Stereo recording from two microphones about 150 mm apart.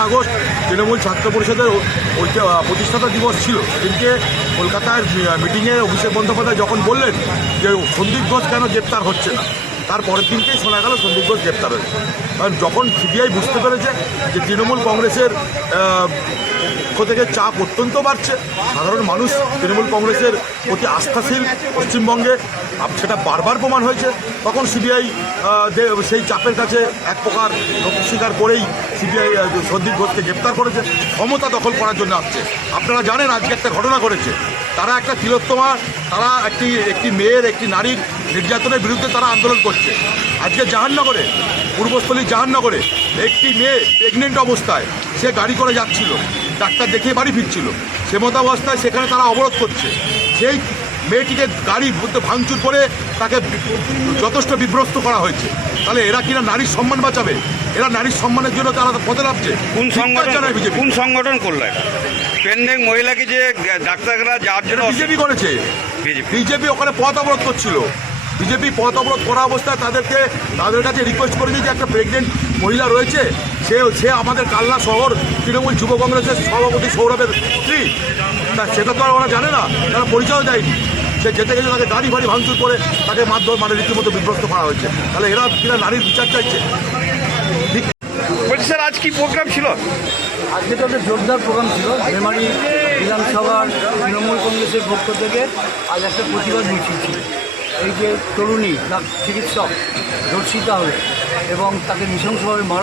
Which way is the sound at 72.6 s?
10° left (ahead or behind).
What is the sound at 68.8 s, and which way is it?
Speech, 10° left (ahead or behind).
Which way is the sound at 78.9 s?
10° left (ahead or behind).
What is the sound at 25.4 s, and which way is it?
Speech, 15° left (ahead or behind).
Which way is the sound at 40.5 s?
5° left (ahead or behind).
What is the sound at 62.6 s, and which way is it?
Speech, 20° left (ahead or behind).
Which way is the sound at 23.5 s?
15° left (ahead or behind).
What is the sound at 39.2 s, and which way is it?
Speech, 5° left (ahead or behind).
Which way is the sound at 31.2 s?
5° left (ahead or behind).